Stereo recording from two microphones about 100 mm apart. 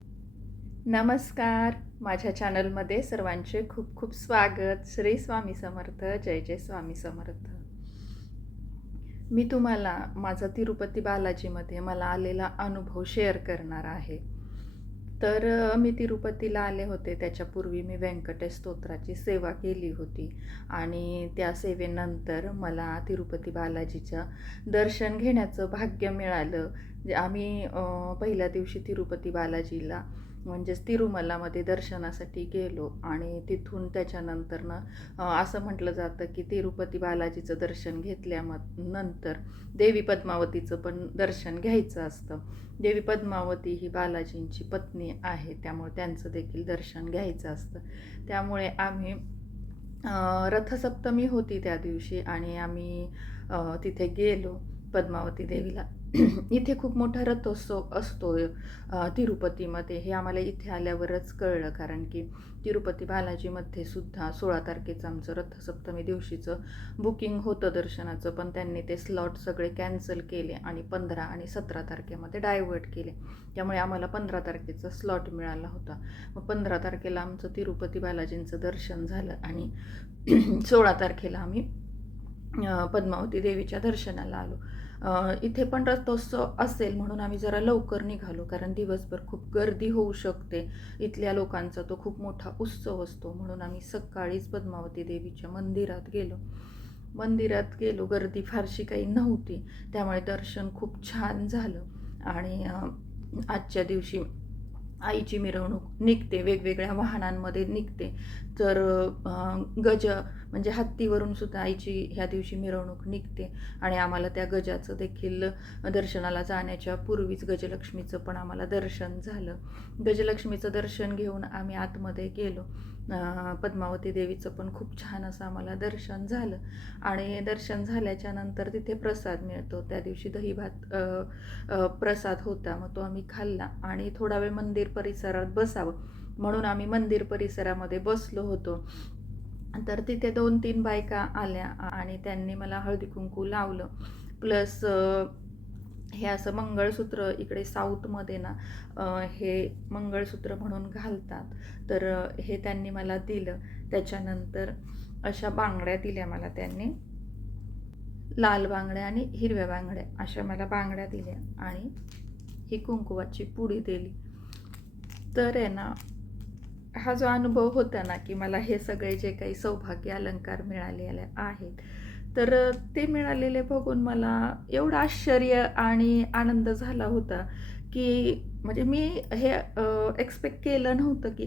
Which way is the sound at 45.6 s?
10° left (ahead or behind).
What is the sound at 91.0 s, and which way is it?
A woman's voice, 5° left (ahead or behind).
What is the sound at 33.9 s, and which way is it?
A woman's voice, 10° left (ahead or behind).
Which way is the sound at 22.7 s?
10° left (ahead or behind).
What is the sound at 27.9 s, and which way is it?
A woman's voice, 15° left (ahead or behind).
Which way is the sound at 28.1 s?
5° left (ahead or behind).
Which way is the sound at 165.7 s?
25° left (ahead or behind).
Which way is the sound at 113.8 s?
10° left (ahead or behind).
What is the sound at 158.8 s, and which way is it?
Speech, 5° left (ahead or behind).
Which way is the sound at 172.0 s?
10° left (ahead or behind).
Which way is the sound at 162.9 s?
15° left (ahead or behind).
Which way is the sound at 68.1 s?
15° left (ahead or behind).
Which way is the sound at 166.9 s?
10° left (ahead or behind).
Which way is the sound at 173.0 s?
15° left (ahead or behind).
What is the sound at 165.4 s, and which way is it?
Speech, 10° left (ahead or behind).